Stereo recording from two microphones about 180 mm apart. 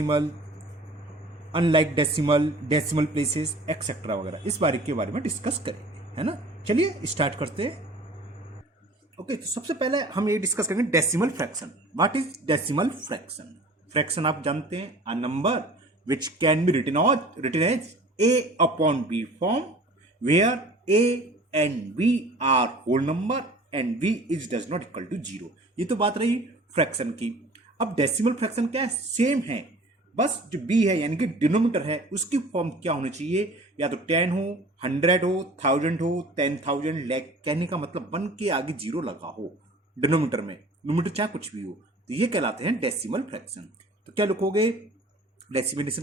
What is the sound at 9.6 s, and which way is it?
Speech, 30° right (ahead or behind).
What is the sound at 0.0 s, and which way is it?
Speech, 25° right (ahead or behind).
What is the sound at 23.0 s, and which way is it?
Speech, 35° right (ahead or behind).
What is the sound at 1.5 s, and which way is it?
Speech, 30° right (ahead or behind).